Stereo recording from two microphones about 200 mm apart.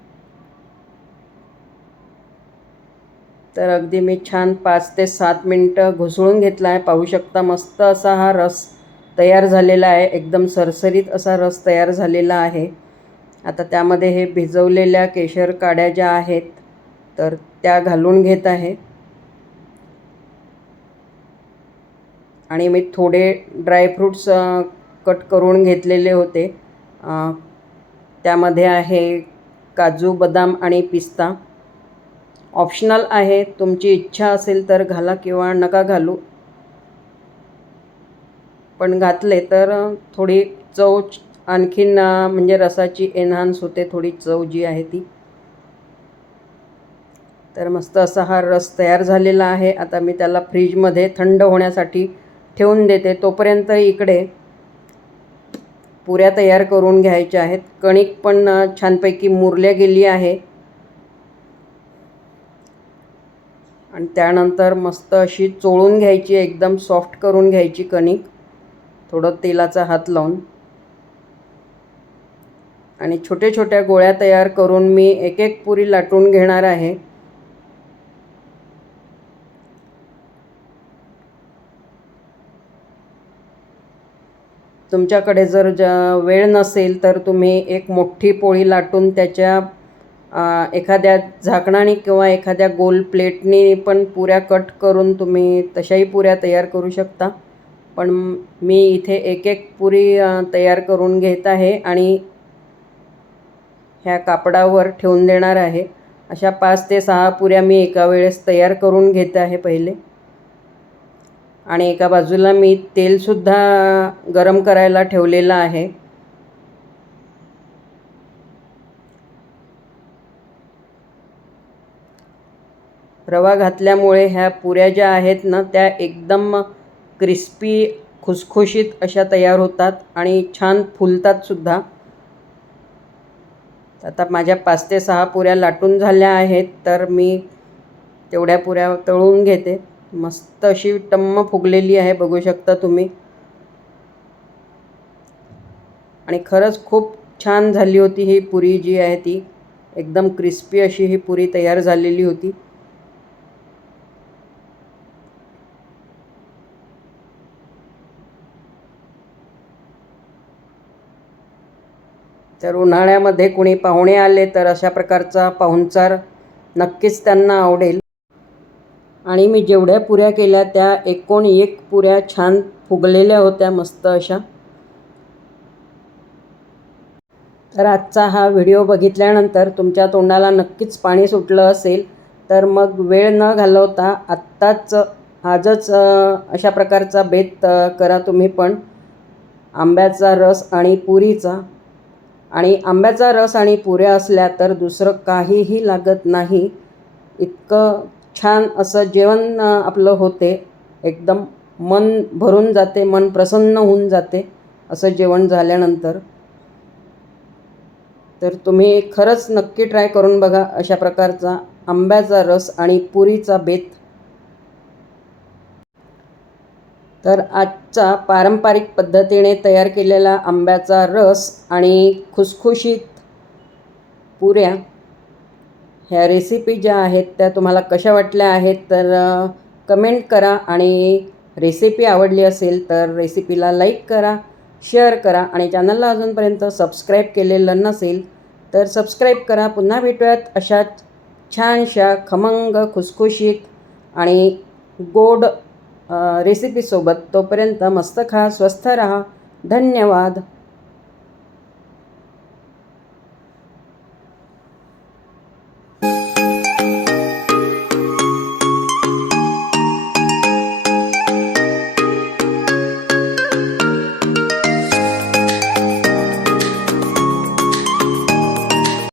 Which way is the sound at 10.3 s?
10° left (ahead or behind).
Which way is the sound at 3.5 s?
10° left (ahead or behind).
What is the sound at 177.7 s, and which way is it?
Speech, 15° left (ahead or behind).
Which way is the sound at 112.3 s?
10° left (ahead or behind).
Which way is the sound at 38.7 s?
5° left (ahead or behind).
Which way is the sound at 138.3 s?
10° left (ahead or behind).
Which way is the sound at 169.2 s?
20° left (ahead or behind).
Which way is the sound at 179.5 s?
15° left (ahead or behind).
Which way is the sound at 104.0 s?
10° left (ahead or behind).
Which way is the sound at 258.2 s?
Centre (ahead or behind).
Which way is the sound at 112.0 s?
10° left (ahead or behind).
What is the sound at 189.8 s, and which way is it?
A woman's voice, 15° left (ahead or behind).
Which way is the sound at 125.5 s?
5° left (ahead or behind).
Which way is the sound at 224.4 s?
15° left (ahead or behind).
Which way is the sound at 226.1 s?
15° left (ahead or behind).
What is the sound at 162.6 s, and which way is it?
Speech, 15° left (ahead or behind).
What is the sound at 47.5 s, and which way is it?
A woman's voice, 15° left (ahead or behind).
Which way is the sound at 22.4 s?
10° left (ahead or behind).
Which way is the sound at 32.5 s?
5° left (ahead or behind).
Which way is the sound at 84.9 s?
10° left (ahead or behind).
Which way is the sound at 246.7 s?
15° left (ahead or behind).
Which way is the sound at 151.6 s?
10° left (ahead or behind).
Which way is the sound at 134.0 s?
10° left (ahead or behind).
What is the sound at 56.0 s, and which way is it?
Speech, 10° left (ahead or behind).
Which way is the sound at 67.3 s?
10° left (ahead or behind).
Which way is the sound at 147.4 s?
10° left (ahead or behind).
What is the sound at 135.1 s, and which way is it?
Speech, 10° left (ahead or behind).